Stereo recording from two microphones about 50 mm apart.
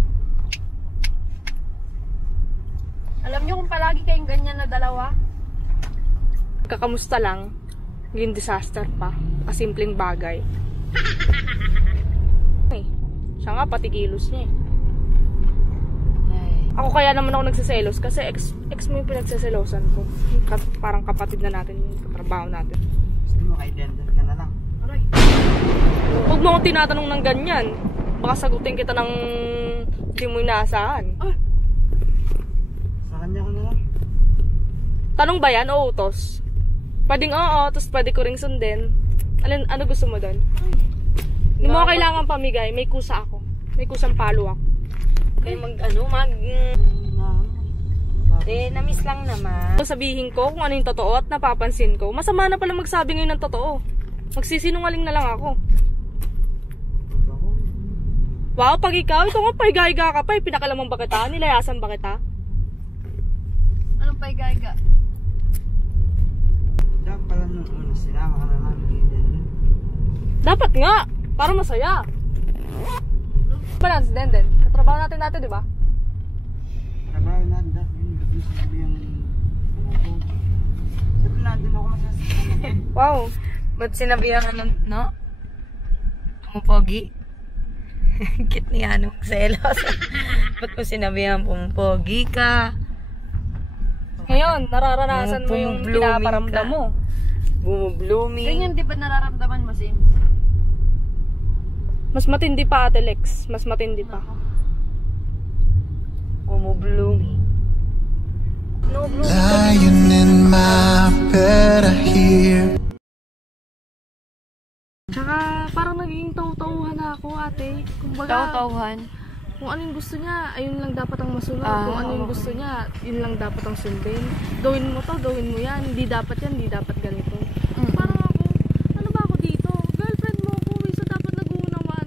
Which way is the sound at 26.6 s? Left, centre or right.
Right.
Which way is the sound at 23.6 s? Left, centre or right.
Right.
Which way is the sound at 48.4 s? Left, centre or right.
Centre.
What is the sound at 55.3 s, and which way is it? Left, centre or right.
Speech, centre.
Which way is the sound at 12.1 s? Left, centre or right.
Centre.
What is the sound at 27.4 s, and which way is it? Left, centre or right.
Speech, centre.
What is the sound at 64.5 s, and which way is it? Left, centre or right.
Speech, centre.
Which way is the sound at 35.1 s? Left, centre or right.
Right.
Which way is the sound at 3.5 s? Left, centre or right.
Right.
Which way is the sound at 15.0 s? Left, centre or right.
Centre.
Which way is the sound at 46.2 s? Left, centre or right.
Centre.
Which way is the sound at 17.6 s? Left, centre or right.
Centre.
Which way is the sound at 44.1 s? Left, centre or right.
Right.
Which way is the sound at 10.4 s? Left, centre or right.
Centre.